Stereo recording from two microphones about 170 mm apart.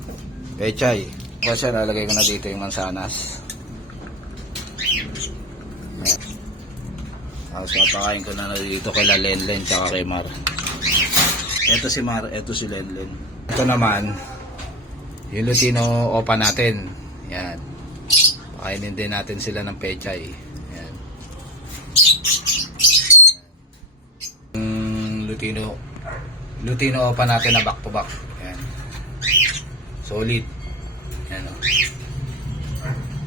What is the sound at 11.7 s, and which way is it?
Speech, 20° left (ahead or behind).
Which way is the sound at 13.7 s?
15° left (ahead or behind).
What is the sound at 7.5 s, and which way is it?
A man's voice, 15° left (ahead or behind).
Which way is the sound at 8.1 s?
30° left (ahead or behind).